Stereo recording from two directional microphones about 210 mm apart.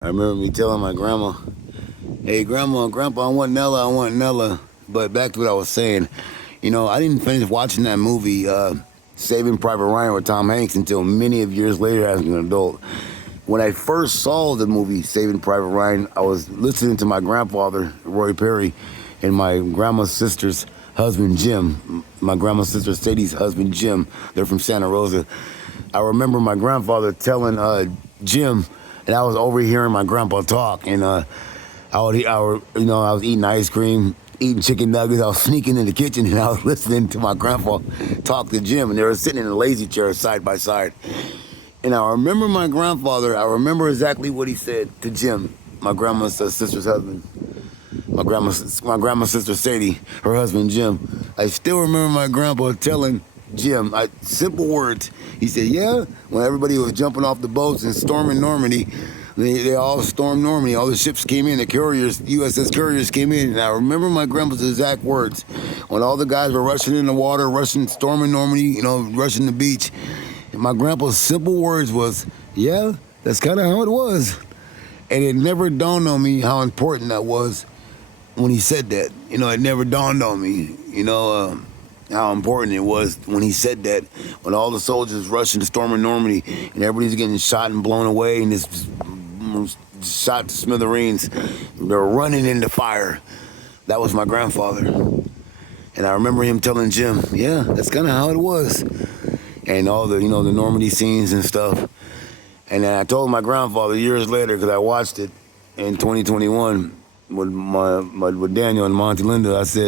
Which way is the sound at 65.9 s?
15° right (ahead or behind).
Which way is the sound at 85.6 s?
35° right (ahead or behind).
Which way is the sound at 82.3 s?
30° right (ahead or behind).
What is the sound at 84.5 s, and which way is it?
Speech, 20° right (ahead or behind).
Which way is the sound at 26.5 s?
20° right (ahead or behind).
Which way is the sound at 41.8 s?
20° right (ahead or behind).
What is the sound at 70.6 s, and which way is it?
Speech, 25° right (ahead or behind).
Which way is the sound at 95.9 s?
30° right (ahead or behind).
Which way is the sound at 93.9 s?
30° right (ahead or behind).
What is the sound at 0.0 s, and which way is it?
Speech, 20° right (ahead or behind).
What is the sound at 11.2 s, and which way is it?
Speech, 20° right (ahead or behind).